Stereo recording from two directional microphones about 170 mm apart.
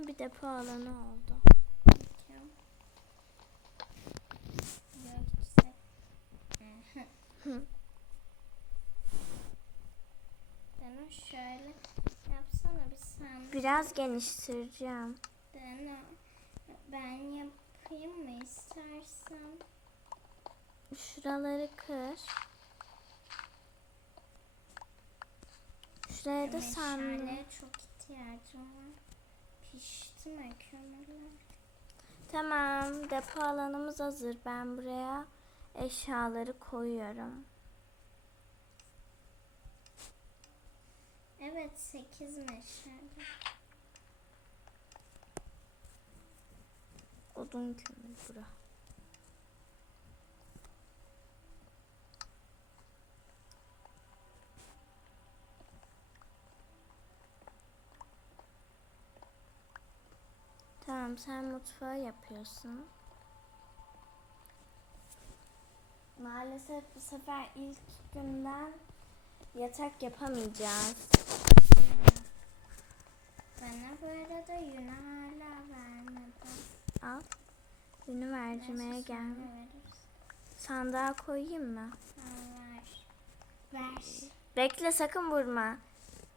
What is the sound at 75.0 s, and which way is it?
A child's voice, 45° right (ahead or behind).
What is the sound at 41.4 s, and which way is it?
A woman's voice, 55° right (ahead or behind).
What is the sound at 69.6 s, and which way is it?
Speech, 15° left (ahead or behind).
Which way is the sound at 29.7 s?
50° right (ahead or behind).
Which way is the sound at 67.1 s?
10° left (ahead or behind).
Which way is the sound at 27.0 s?
55° right (ahead or behind).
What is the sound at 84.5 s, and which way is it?
Speech, centre (ahead or behind).